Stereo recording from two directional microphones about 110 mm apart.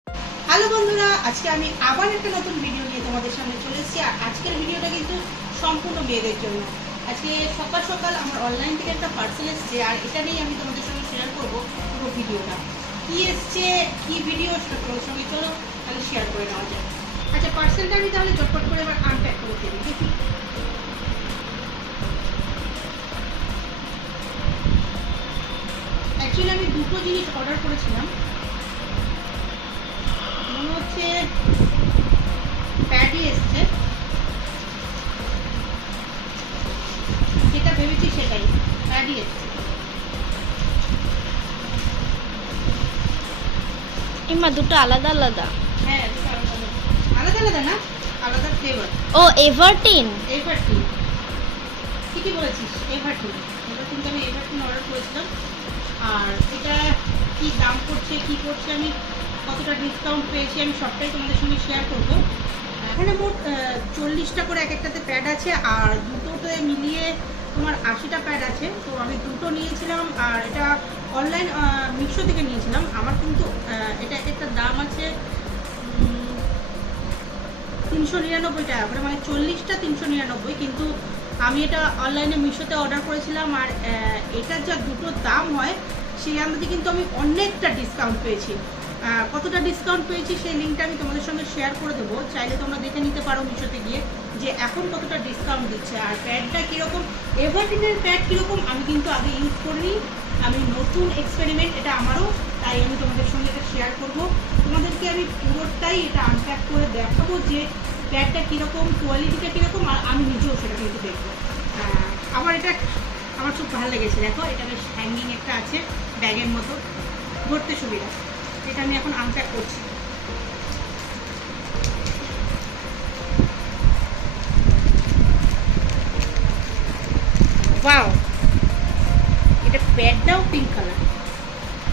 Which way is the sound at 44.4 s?
60° right (ahead or behind).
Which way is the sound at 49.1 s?
85° right.